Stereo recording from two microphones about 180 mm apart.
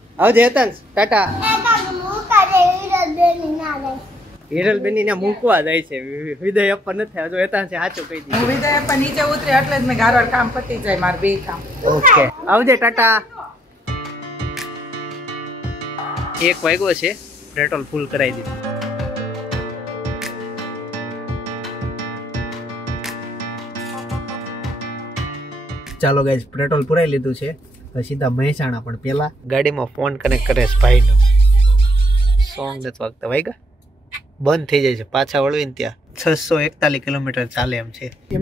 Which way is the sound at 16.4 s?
Centre (ahead or behind).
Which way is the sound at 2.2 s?
15° right (ahead or behind).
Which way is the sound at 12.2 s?
10° right (ahead or behind).